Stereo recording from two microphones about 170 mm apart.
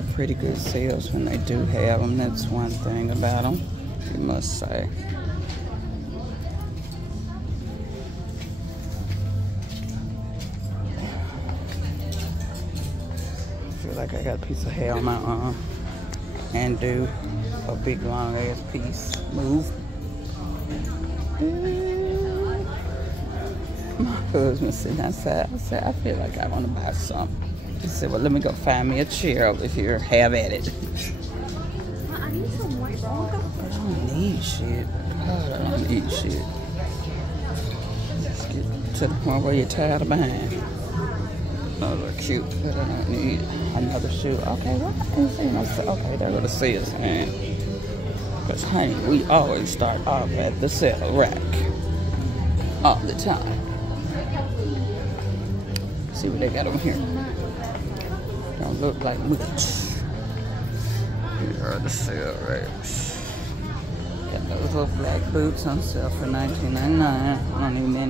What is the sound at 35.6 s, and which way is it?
Speech, 25° right (ahead or behind).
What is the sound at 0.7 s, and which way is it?
Speech, 45° right (ahead or behind).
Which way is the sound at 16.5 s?
40° right (ahead or behind).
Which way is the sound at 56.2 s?
40° right (ahead or behind).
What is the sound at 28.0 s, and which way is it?
Speech, 30° right (ahead or behind).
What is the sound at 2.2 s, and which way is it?
Speech, 30° right (ahead or behind).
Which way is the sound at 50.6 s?
40° right (ahead or behind).